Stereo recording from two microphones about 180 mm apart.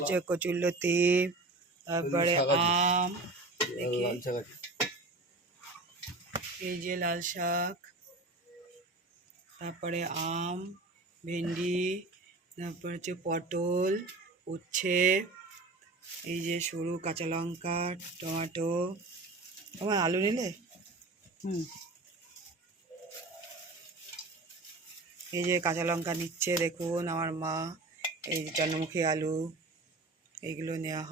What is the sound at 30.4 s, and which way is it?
Speech, 20° right (ahead or behind).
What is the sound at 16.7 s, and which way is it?
Speech, 35° right (ahead or behind).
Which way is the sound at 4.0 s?
50° left (ahead or behind).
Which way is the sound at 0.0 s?
10° right (ahead or behind).